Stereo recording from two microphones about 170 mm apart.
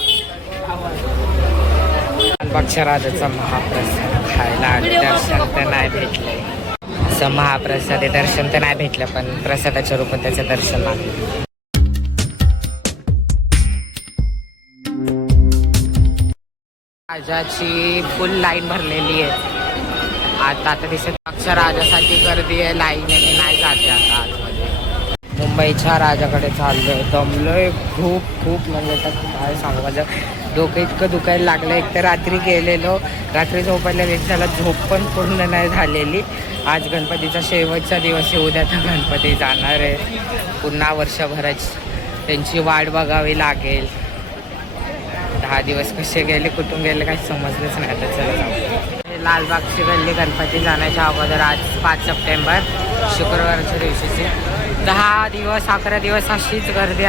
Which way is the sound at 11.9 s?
Centre (ahead or behind).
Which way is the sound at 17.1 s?
20° right (ahead or behind).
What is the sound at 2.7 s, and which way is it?
Speech, centre (ahead or behind).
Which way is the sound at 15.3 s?
Centre (ahead or behind).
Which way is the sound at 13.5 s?
Centre (ahead or behind).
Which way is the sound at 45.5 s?
20° right (ahead or behind).